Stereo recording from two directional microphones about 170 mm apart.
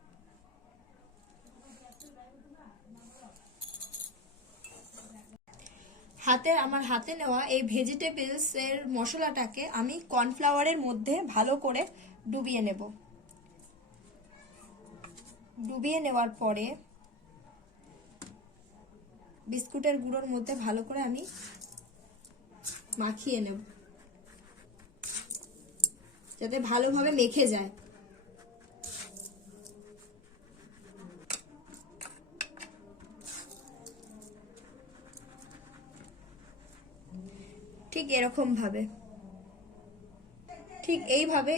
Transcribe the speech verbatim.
হাতে আমার হাতে নেওয়া এই ভেজিটেবলস এর মশলাটাকে আমি কর্নফ্লাওয়ারের মধ্যে ভালো করে ডুবিয়ে নেব। ডুবিয়ে নেওয়ার পরে বিস্কুটের গুঁড়োর মধ্যে ভালো করে আমি মাখিয়ে নেব যাতে ভালোভাবে মেখে যায়। ঠিক এরকম ভাবে, ঠিক এইভাবে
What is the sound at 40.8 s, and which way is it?
A woman's voice, 50° right (ahead or behind).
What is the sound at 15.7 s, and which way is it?
A woman's voice, 50° right (ahead or behind).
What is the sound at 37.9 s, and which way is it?
A woman's voice, 45° right (ahead or behind).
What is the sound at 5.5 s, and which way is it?
A woman's voice, 50° right (ahead or behind).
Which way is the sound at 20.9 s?
55° right (ahead or behind).